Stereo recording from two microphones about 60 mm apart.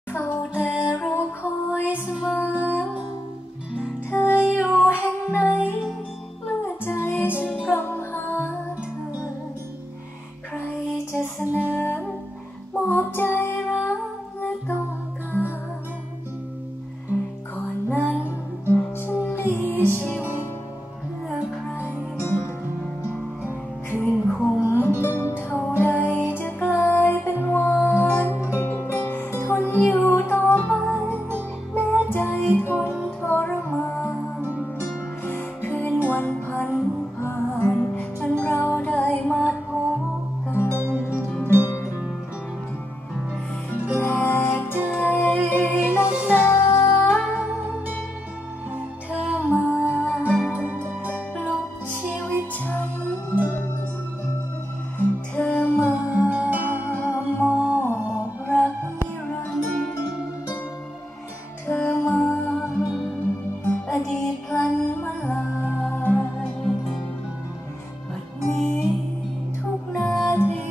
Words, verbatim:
เขาแต่รอคอยเสมอเธออยู่แห่งไหนเมื่อใจฉันร้องหาเธอใครจะเสนอมอบใจรักและต้องการก่อนนั้นฉันมีชีวิตเพื่อใครคืนคงเท่าใดจะกลายเป็นวันทนอยู่ต่อไปแม้ใจทนทรมานคืนวันพันผ่านจนเราได้มาพบกันแปลกใจนักหนาเธอมาปลุกชีวิตฉันเธอมามอบรักนิรันดร์เธอมาอดีตพลันมาลายบัดนี้ทุกนาที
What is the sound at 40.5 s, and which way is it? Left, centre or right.
Music, left.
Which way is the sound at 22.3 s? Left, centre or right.
Left.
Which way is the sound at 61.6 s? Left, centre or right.
Left.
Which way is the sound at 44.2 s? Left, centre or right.
Left.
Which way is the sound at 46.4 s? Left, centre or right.
Left.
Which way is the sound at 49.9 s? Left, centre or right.
Left.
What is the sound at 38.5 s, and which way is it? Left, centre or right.
Music, left.